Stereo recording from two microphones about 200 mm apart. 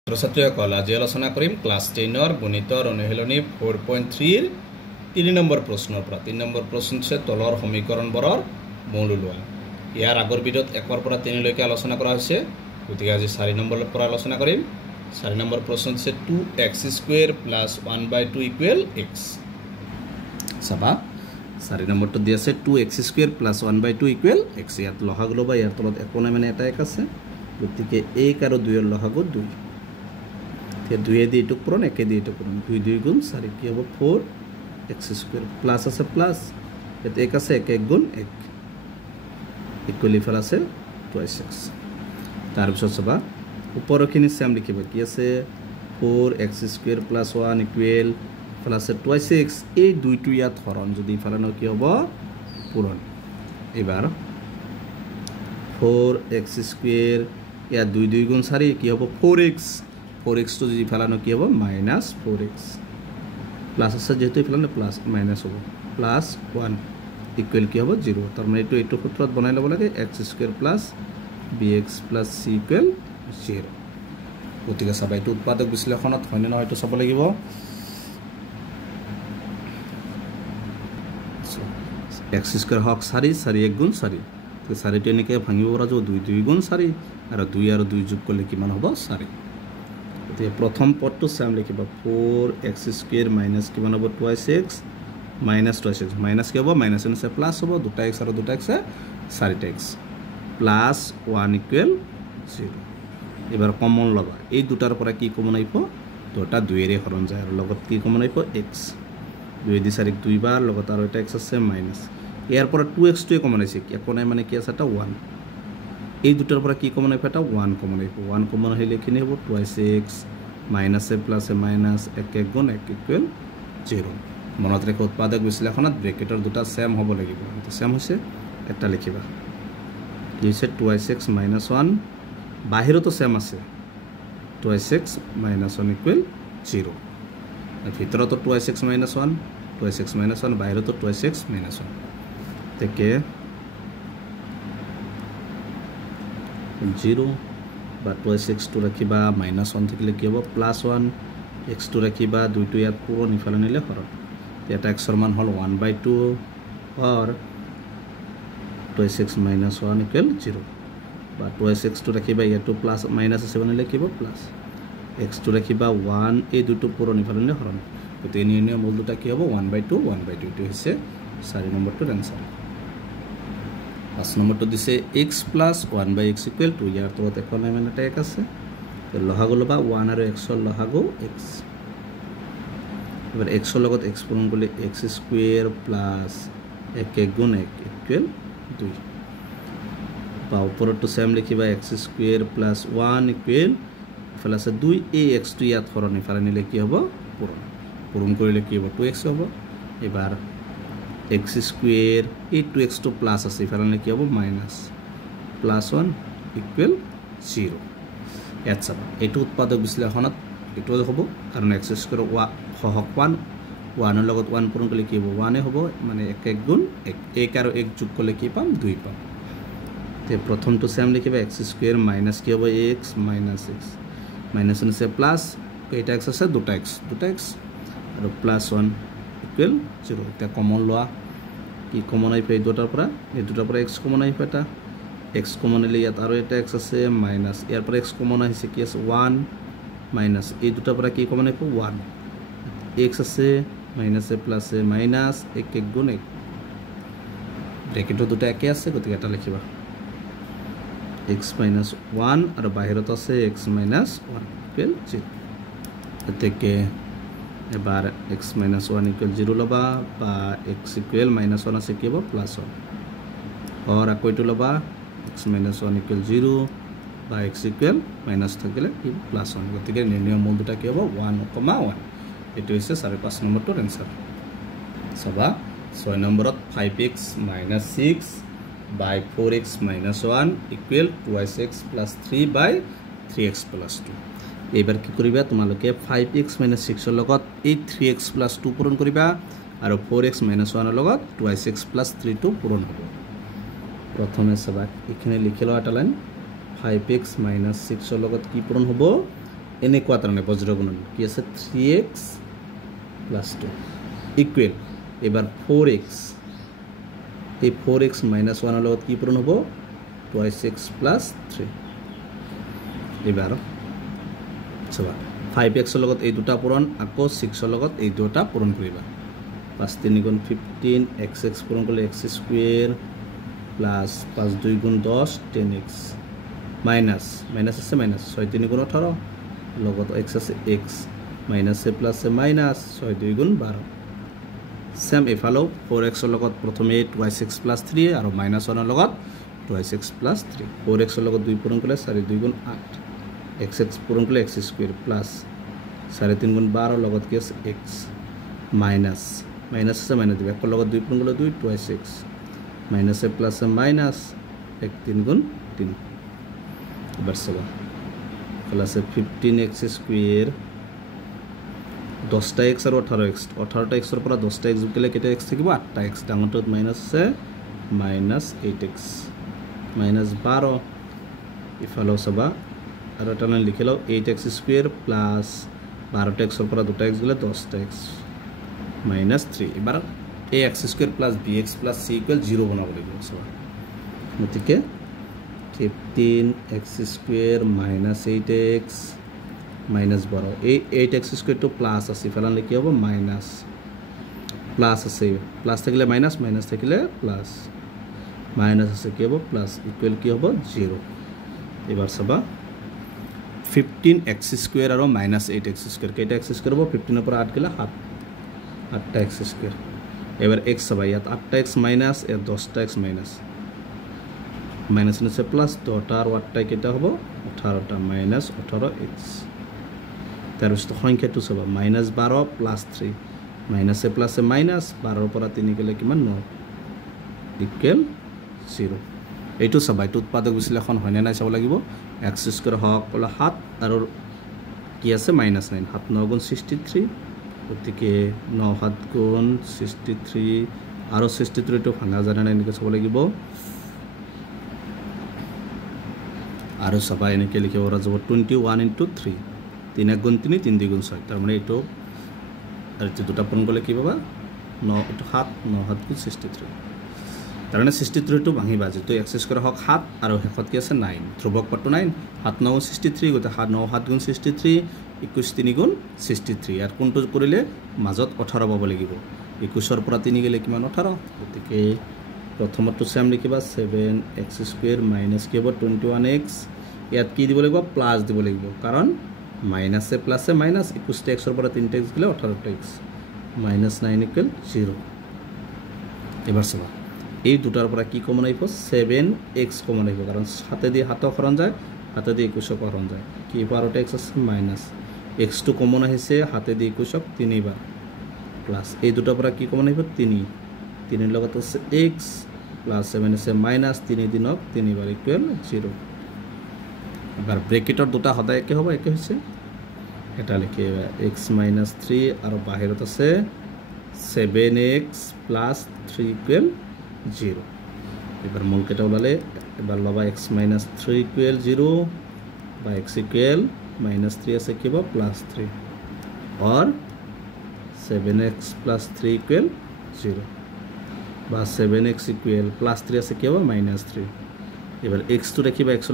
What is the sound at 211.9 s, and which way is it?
Speech, 65° right (ahead or behind).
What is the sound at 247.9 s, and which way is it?
Speech, 50° right (ahead or behind).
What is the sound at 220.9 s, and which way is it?
Speech, 65° right (ahead or behind).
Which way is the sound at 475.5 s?
70° right (ahead or behind).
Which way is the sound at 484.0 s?
75° right (ahead or behind).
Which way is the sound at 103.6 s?
65° right (ahead or behind).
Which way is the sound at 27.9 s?
55° right (ahead or behind).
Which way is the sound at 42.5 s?
55° right (ahead or behind).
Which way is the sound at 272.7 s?
55° right (ahead or behind).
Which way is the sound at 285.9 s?
70° right (ahead or behind).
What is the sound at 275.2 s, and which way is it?
A man's voice, 50° right (ahead or behind).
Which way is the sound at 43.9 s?
60° right (ahead or behind).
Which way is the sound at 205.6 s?
65° right (ahead or behind).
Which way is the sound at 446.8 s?
65° right (ahead or behind).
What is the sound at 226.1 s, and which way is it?
Speech, 60° right (ahead or behind).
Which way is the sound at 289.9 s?
70° right (ahead or behind).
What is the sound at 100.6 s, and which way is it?
Speech, 65° right (ahead or behind).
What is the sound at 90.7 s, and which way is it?
Speech, 65° right (ahead or behind).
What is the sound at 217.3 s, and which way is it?
Speech, 60° right (ahead or behind).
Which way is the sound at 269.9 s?
55° right (ahead or behind).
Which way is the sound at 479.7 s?
75° right (ahead or behind).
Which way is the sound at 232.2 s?
70° right (ahead or behind).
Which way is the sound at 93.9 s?
70° right (ahead or behind).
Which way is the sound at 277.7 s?
45° right (ahead or behind).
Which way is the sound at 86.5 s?
65° right (ahead or behind).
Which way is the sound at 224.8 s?
70° right (ahead or behind).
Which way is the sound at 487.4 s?
65° right (ahead or behind).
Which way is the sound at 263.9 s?
70° right (ahead or behind).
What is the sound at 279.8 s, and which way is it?
Speech, 55° right (ahead or behind).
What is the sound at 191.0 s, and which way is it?
Speech, 70° right (ahead or behind).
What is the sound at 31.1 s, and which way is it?
Speech, 65° right (ahead or behind).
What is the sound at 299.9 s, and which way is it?
Speech, 70° right (ahead or behind).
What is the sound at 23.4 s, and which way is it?
Speech, 60° right (ahead or behind).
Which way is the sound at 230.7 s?
50° right (ahead or behind).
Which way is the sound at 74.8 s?
55° right (ahead or behind).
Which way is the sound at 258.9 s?
65° right (ahead or behind).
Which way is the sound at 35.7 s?
60° right (ahead or behind).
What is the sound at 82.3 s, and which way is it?
Speech, 65° right (ahead or behind).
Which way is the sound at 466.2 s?
55° right (ahead or behind).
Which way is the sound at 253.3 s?
70° right (ahead or behind).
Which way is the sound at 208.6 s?
60° right (ahead or behind).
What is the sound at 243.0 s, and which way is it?
Speech, 65° right (ahead or behind).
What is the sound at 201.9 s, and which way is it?
Speech, 65° right (ahead or behind).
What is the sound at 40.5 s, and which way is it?
Speech, 55° right (ahead or behind).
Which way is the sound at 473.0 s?
70° right (ahead or behind).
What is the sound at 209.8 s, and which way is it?
Speech, 55° right (ahead or behind).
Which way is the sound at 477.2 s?
75° right (ahead or behind).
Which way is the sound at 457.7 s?
65° right (ahead or behind).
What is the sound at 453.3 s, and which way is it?
Speech, 65° right (ahead or behind).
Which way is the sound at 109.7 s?
70° right (ahead or behind).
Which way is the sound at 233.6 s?
70° right (ahead or behind).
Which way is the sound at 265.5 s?
90° right.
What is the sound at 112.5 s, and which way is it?
Speech, 65° right (ahead or behind).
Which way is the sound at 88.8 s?
55° right (ahead or behind).